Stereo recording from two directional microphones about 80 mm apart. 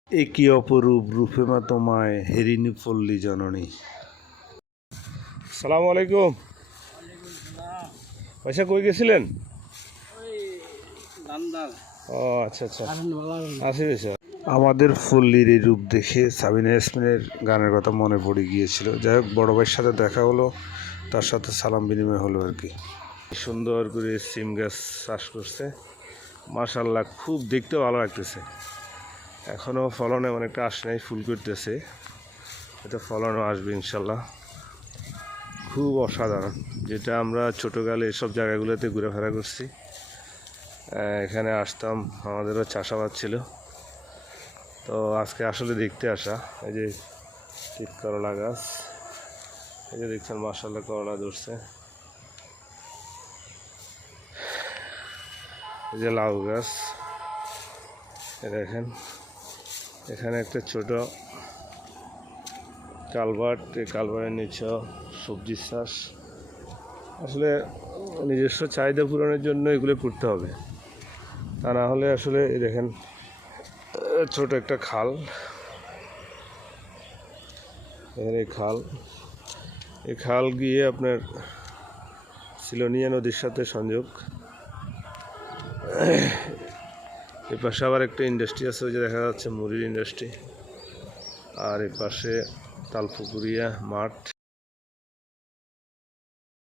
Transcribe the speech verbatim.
একই অপরূপ রূপে মা তোমায় হেরিনি পল্লী জননী। আসসালামু আলাইকুম। পয়সা কই গেছিলেন? ও আচ্ছা আচ্ছা আসি বেশি। আমাদের পল্লীর এই রূপ দেখে সাবিনা ইয়াসমিনের গানের কথা মনে পড়ে গিয়েছিল। যাই হোক, বড় ভাইয়ের সাথে দেখা হলো, তার সাথে সালাম বিনিময় হলো আর কি। সুন্দর করে সিম গাছ চাষ করছে, মাশাআল্লাহ খুব দেখতে ভালো লাগতেছে। এখনও ফলনে অনেকটা আস নাই, ফুল করতেছে, এটা ফলনও আসবে ইনশাল্লাহ। খুব অসাধারণ, যেটা আমরা ছোটোকালে এসব জায়গাগুলোতে ঘোরাফেরা করছি। এখানে আসতাম, আমাদেরও চাষাবাদ ছিল, তো আজকে আসলে দেখতে আসা। এই যে শীত করলা গাছ, এই যে দেখছেন মাশাআল্লাহ করলা ধরছে। এই যে লাউ গাছ, দেখেন এখানে একটা ছোট কালভার্ট, এই কালভার্টের নিচে সবজির চাষ। আসলে নিজস্ব চাহিদা পূরণের জন্য এগুলো করতে হবে, তা না হলে আসলে দেখেন ছোট একটা খাল, এখানে খাল, এই খাল গিয়ে আপনার সিলোনিয়া নদীর সাথে সংযোগ। এই পাশে আবার একটা ইন্ডাস্ট্রি আছে, ওই যে দেখা যাচ্ছে মুড়ির ইন্ডাস্ট্রি। আর এই পাশে তালপুকুরিয়া মাঠ।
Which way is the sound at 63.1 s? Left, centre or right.
Right.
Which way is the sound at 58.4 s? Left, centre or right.
Centre.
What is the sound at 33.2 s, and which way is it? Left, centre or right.
Rub, centre.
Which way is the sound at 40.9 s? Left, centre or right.
Centre.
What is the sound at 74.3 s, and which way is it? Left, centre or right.
Speech, centre.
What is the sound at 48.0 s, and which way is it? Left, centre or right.
Speech, right.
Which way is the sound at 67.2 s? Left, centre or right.
Right.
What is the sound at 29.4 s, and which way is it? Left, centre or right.
Speech, centre.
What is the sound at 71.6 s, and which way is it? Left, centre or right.
Speech, right.